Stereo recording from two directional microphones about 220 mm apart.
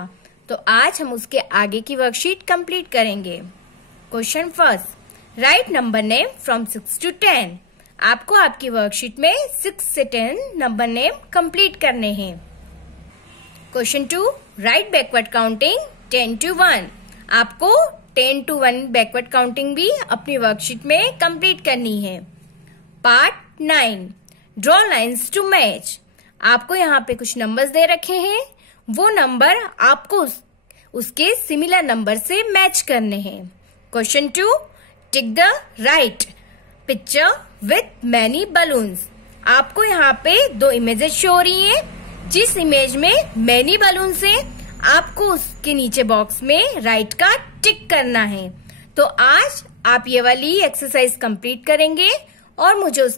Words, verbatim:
तो आज हम उसके आगे की वर्कशीट कंप्लीट करेंगे। Question first, right number name from six to ten. आपको आपकी वर्कशीट में सिक्स से टेन नंबर नेम कंप्लीट करने हैं। Question to, right backward counting ten to one. आपको ten to one backward counting भी अपनी वर्कशीट में कंप्लीट करनी है। Part nine, draw lines to match. आपको यहाँ पे कुछ नंबर्स दे रखे हैं, वो नंबर आपको उस, उसके सिमिलर नंबर से मैच करने हैं। Question to, tick the right picture with many balloons. आपको यहाँ पे दो इमेजेस शो हो रही हैं। जिस इमेज में मैनी बलून्स हैं, आपको उसके नीचे बॉक्स में राइट का टिक करना है। तो आज आप ये वाली एक्सरसाइज कंप्लीट करेंगे और मुझे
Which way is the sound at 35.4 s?
45° left (ahead or behind).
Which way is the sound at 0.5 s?
45° left (ahead or behind).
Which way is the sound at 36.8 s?
50° left (ahead or behind).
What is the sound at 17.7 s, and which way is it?
A woman's voice, 45° left (ahead or behind).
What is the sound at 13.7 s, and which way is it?
A woman's voice, 45° left (ahead or behind).